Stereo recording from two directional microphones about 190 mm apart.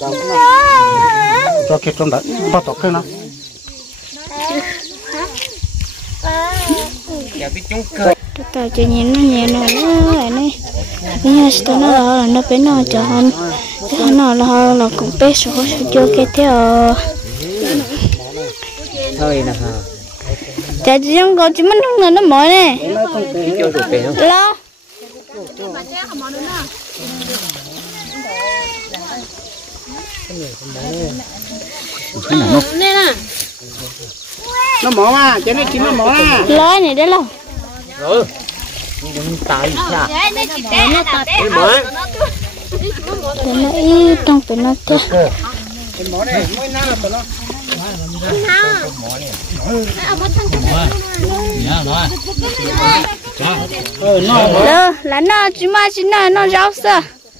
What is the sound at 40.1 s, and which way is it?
Speech, 5° left (ahead or behind).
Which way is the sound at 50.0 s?
55° right (ahead or behind).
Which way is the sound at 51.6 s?
25° left (ahead or behind).